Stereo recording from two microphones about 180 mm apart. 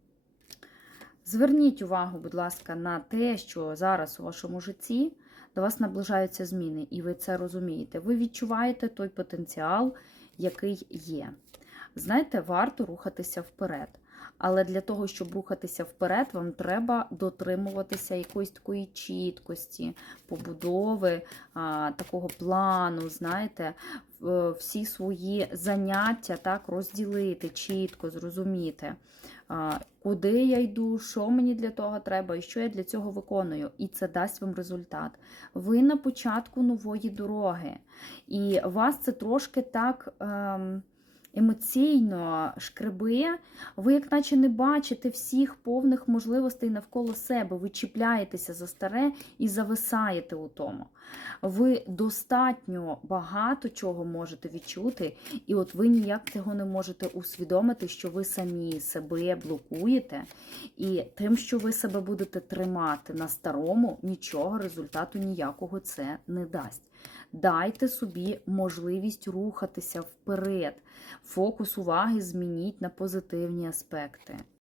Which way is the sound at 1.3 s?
15° left (ahead or behind).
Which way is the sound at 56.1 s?
15° left (ahead or behind).